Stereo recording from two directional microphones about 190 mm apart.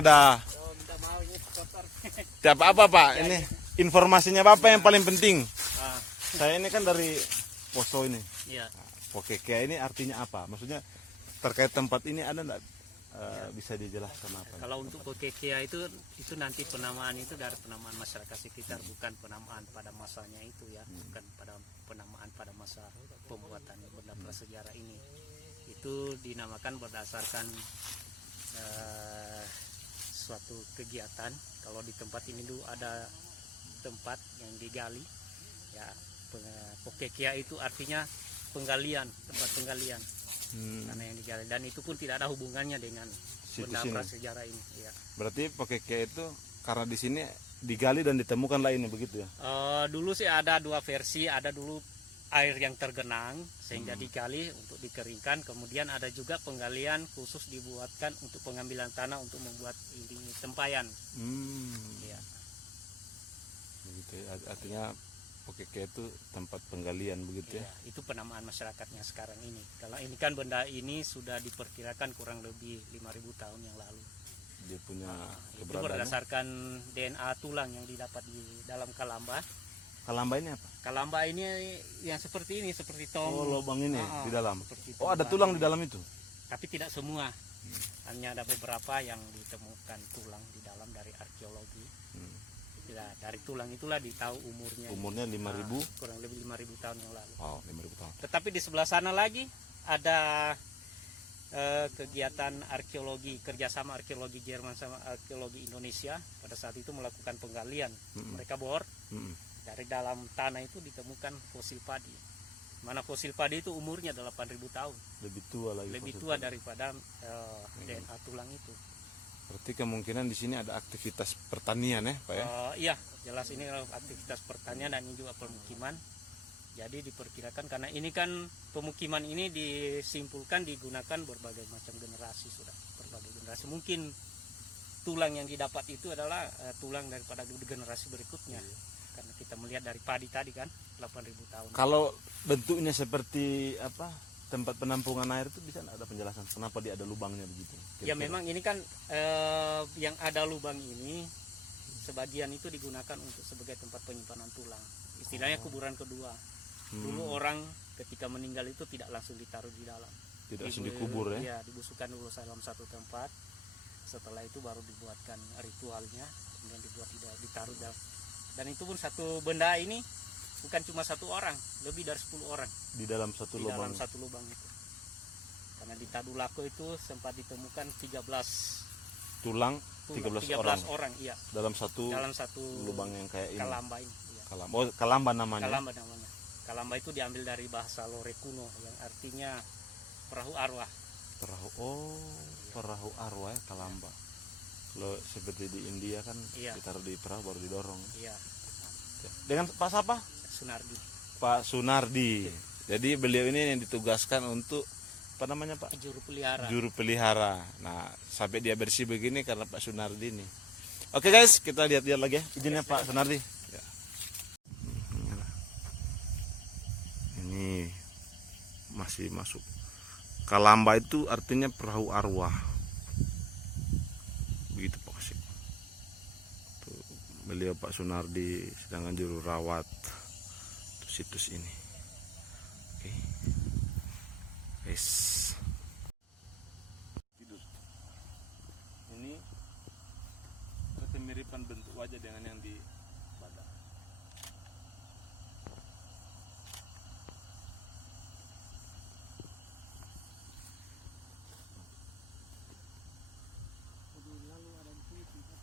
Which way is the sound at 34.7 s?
10° right (ahead or behind).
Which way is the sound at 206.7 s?
5° left (ahead or behind).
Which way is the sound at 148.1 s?
15° right (ahead or behind).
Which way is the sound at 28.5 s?
5° right (ahead or behind).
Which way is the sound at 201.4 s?
10° left (ahead or behind).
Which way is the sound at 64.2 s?
15° left (ahead or behind).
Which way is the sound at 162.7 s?
5° right (ahead or behind).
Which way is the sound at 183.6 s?
10° right (ahead or behind).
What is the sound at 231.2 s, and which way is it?
Speech, centre (ahead or behind).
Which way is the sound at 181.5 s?
10° left (ahead or behind).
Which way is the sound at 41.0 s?
15° right (ahead or behind).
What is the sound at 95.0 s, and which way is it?
Speech, 10° left (ahead or behind).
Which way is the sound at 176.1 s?
15° right (ahead or behind).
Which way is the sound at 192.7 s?
15° left (ahead or behind).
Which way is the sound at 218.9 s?
Centre (ahead or behind).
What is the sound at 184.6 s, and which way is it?
Speech, 10° left (ahead or behind).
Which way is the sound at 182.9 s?
10° left (ahead or behind).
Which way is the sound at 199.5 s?
10° left (ahead or behind).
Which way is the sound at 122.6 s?
10° right (ahead or behind).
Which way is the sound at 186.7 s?
10° right (ahead or behind).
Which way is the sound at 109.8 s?
10° right (ahead or behind).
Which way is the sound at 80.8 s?
20° right (ahead or behind).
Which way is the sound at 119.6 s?
15° left (ahead or behind).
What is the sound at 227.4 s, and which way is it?
Speech, 10° right (ahead or behind).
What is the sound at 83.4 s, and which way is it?
Speech, 15° left (ahead or behind).